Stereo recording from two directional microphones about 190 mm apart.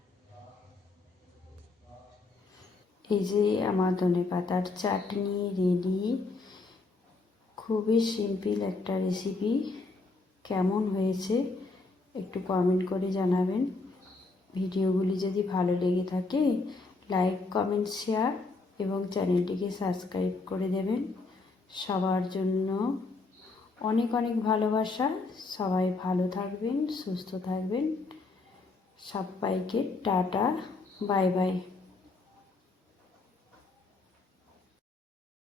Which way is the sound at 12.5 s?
20° left (ahead or behind).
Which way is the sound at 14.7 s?
20° left (ahead or behind).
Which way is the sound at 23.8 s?
25° left (ahead or behind).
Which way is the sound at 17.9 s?
20° left (ahead or behind).